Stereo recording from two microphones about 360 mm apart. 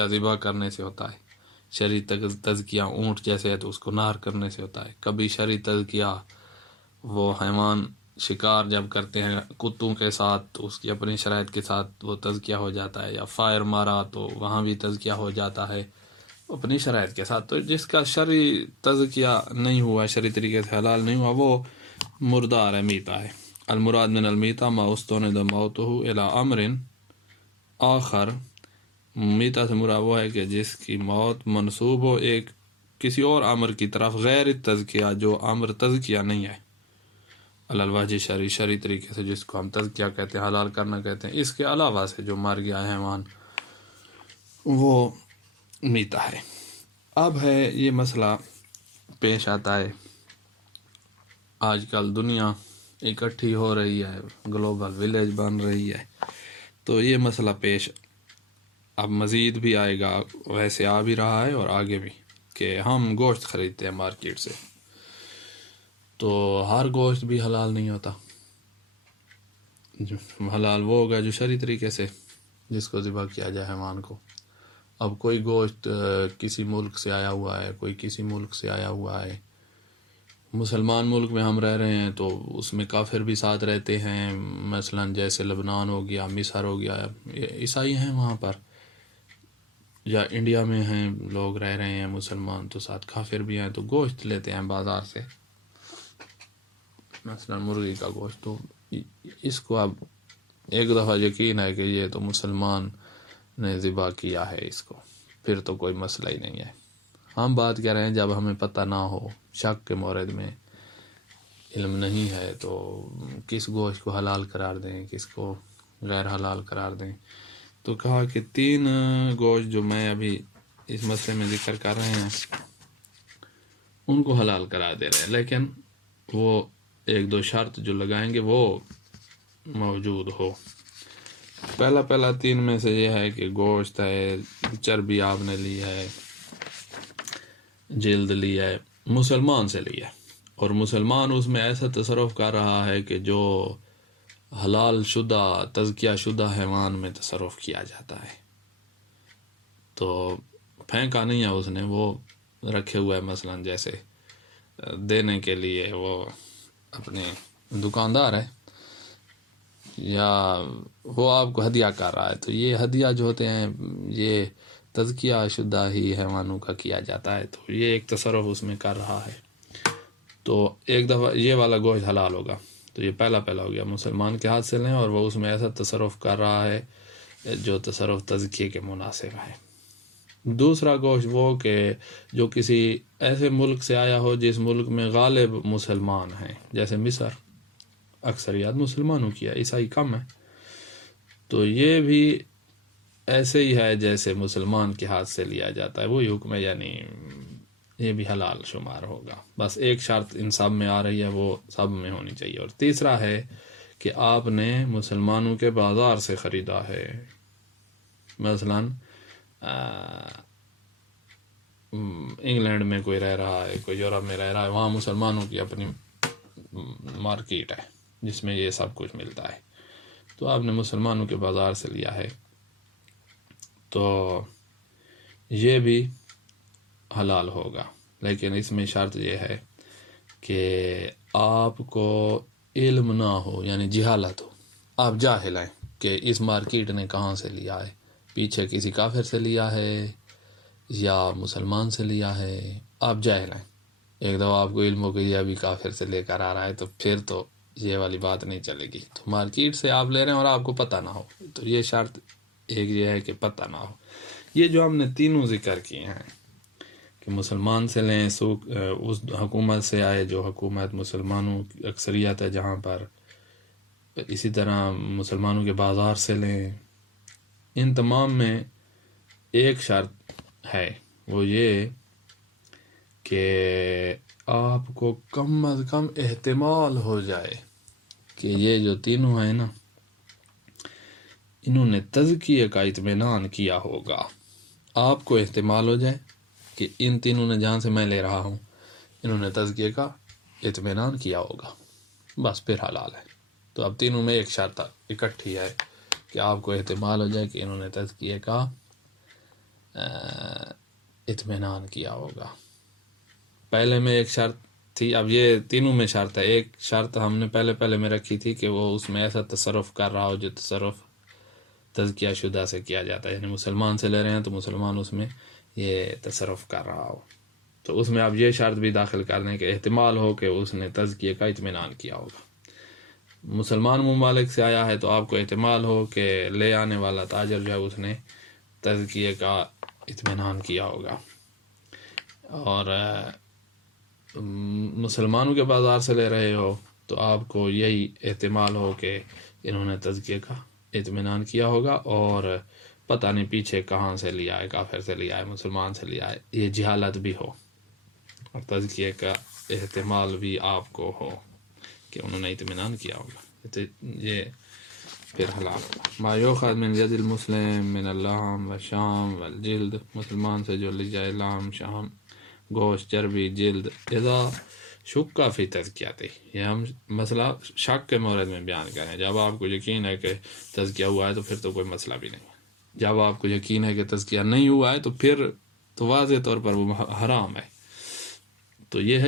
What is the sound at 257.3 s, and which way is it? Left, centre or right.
Speech, centre.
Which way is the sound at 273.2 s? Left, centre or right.
Centre.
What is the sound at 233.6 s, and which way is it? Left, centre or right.
Speech, centre.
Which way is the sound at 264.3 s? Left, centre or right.
Centre.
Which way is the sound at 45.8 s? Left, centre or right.
Centre.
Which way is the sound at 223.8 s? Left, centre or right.
Centre.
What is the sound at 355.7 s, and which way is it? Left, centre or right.
Speech, left.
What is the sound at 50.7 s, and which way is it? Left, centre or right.
Chewing, centre.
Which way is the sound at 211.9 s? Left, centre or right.
Centre.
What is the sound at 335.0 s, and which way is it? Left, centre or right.
Speech, centre.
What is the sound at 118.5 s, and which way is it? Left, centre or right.
Speech, centre.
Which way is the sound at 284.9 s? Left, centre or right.
Centre.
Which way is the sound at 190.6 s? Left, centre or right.
Centre.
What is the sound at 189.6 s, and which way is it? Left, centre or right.
Speech, centre.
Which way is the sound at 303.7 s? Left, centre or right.
Centre.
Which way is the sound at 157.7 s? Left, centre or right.
Centre.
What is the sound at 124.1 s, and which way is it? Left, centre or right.
Speech, centre.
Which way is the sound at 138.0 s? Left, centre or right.
Centre.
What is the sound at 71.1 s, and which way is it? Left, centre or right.
Speech, centre.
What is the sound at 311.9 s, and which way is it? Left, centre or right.
Speech, centre.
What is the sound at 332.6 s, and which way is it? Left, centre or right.
Speech, centre.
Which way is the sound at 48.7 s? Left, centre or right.
Centre.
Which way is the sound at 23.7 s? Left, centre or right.
Centre.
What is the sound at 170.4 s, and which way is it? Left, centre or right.
Speech, centre.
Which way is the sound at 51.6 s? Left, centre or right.
Centre.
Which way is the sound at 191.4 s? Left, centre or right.
Centre.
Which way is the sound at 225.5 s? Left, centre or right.
Centre.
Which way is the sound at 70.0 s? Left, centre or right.
Centre.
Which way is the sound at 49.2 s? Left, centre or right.
Centre.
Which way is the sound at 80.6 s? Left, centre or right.
Centre.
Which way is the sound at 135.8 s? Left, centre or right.
Left.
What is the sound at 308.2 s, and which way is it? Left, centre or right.
Speech, centre.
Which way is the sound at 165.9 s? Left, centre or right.
Centre.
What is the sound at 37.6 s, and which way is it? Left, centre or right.
Speech, centre.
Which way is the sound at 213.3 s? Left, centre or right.
Centre.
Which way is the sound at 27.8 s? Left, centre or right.
Centre.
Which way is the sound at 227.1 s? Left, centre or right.
Centre.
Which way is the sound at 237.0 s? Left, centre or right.
Centre.